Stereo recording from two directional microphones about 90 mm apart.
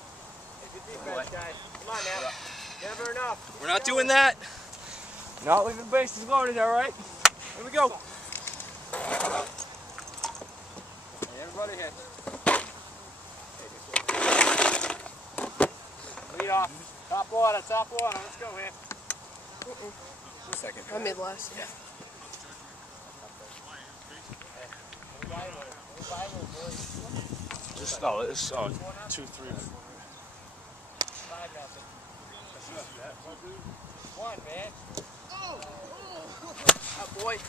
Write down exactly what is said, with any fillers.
Guys. Come on now. Never enough. We're not doing that. Not leaving the bases loaded, all right? Here we go. Hey, everybody hit. Lead off. Top water, top water. Let's go here. Uh-uh. Just a second. I'm mid last. Yeah. Just no, it's uh, two, three. One, man. Oh, oh. Oh boy.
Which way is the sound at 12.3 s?
15° left (ahead or behind).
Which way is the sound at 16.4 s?
30° left (ahead or behind).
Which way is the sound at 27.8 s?
5° left (ahead or behind).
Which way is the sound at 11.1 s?
30° left (ahead or behind).